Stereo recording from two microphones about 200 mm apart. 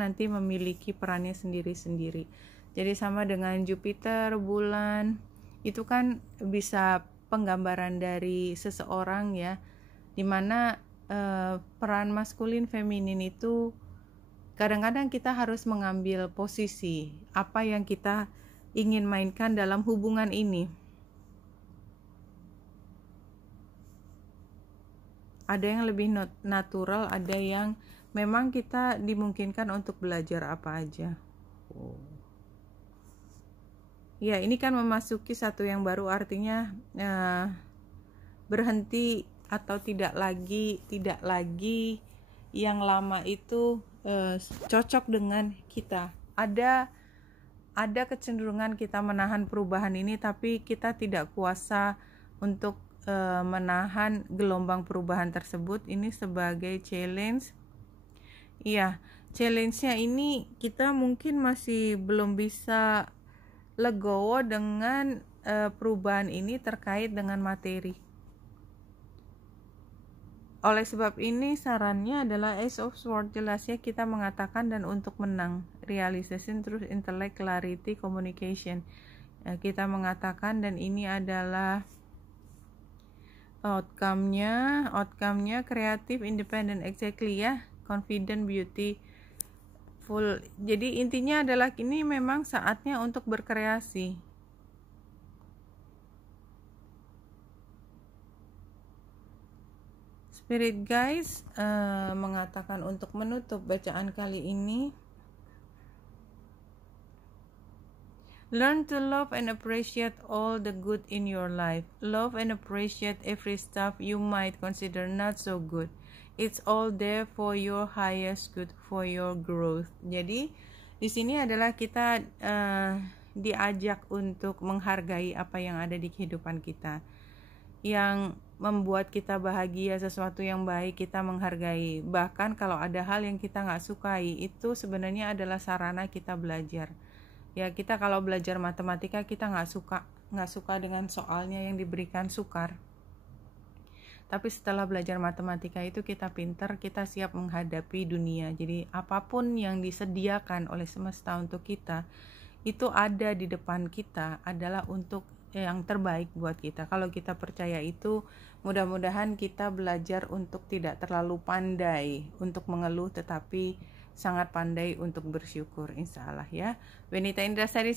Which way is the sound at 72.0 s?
20° left (ahead or behind).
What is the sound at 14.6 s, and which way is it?
Speech, 5° left (ahead or behind).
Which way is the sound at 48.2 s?
5° left (ahead or behind).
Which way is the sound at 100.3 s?
10° left (ahead or behind).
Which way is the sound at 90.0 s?
10° left (ahead or behind).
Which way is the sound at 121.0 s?
25° left (ahead or behind).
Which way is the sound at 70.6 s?
10° left (ahead or behind).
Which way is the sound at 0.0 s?
5° left (ahead or behind).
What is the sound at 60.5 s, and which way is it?
Speech, 30° left (ahead or behind).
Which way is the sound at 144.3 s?
10° left (ahead or behind).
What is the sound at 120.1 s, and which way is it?
Speech, 15° left (ahead or behind).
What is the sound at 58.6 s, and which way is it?
Speech, 10° left (ahead or behind).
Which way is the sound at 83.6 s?
10° left (ahead or behind).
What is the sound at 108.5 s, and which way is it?
Speech, 10° left (ahead or behind).